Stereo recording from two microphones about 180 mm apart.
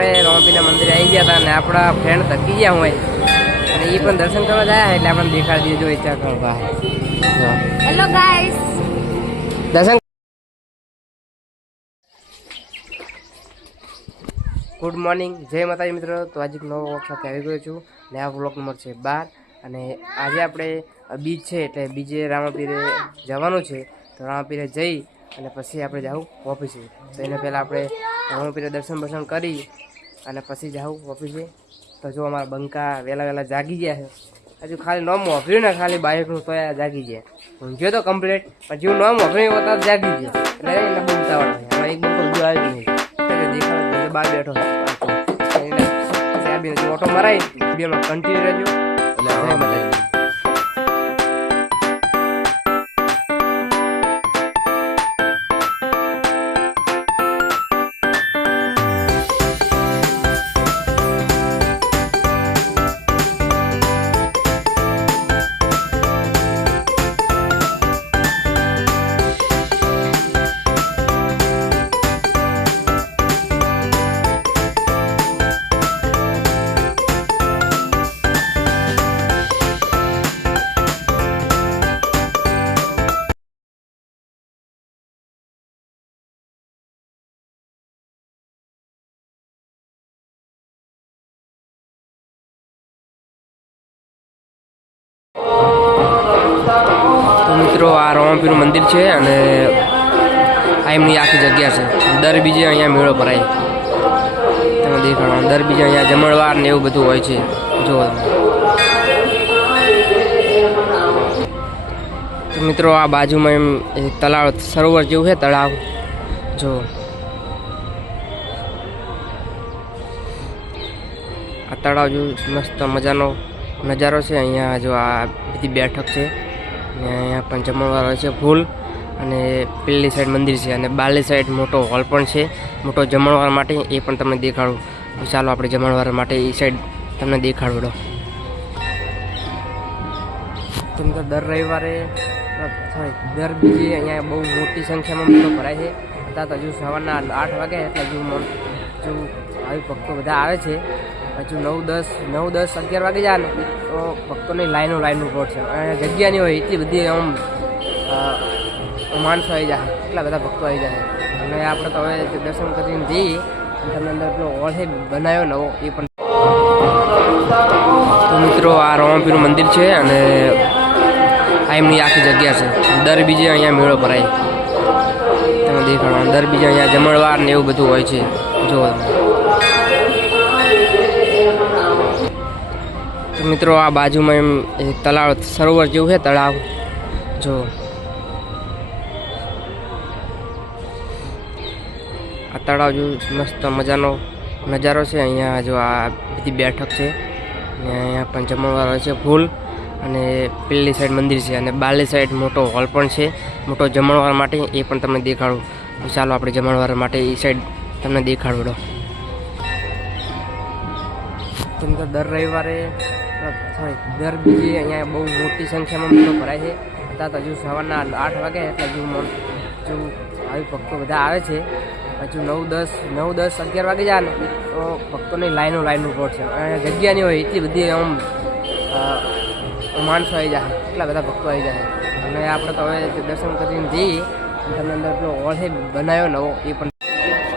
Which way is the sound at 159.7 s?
Centre (ahead or behind).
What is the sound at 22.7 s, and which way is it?
Speech, 15° right (ahead or behind).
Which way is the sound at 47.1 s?
5° left (ahead or behind).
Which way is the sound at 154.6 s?
10° right (ahead or behind).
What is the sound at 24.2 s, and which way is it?
Speech, centre (ahead or behind).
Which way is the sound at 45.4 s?
Centre (ahead or behind).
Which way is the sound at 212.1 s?
5° right (ahead or behind).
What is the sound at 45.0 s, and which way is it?
Music, 10° left (ahead or behind).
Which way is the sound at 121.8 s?
5° right (ahead or behind).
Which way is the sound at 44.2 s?
Centre (ahead or behind).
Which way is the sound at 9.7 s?
20° left (ahead or behind).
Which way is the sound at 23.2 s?
Centre (ahead or behind).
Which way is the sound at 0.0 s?
Centre (ahead or behind).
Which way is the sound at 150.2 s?
10° right (ahead or behind).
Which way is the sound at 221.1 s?
10° right (ahead or behind).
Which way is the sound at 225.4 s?
10° right (ahead or behind).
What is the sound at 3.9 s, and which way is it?
Speech, 5° right (ahead or behind).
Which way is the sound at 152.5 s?
5° right (ahead or behind).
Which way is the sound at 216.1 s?
60° right (ahead or behind).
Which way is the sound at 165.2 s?
Centre (ahead or behind).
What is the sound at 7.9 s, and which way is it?
Speech, 10° left (ahead or behind).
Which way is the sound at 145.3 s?
60° right (ahead or behind).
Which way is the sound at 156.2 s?
5° right (ahead or behind).